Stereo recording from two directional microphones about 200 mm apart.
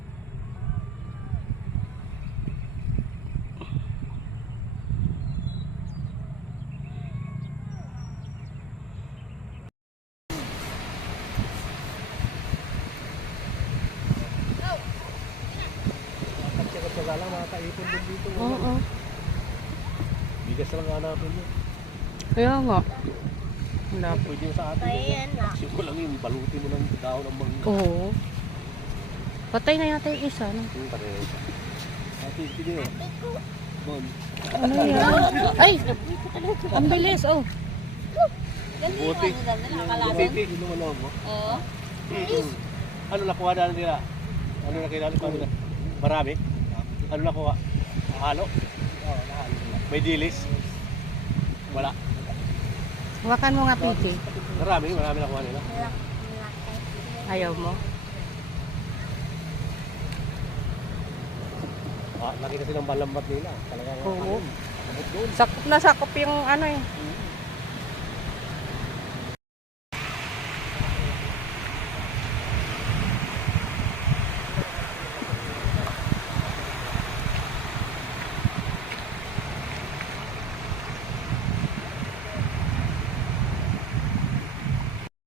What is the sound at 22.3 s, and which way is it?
Speech, 5° right (ahead or behind).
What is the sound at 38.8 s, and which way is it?
Speech, 25° right (ahead or behind).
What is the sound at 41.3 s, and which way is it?
Speech, 25° right (ahead or behind).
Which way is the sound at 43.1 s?
5° right (ahead or behind).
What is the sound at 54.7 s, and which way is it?
Speech, 5° right (ahead or behind).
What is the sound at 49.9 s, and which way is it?
Speech, centre (ahead or behind).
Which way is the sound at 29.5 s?
5° right (ahead or behind).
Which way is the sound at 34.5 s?
10° right (ahead or behind).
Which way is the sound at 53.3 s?
15° right (ahead or behind).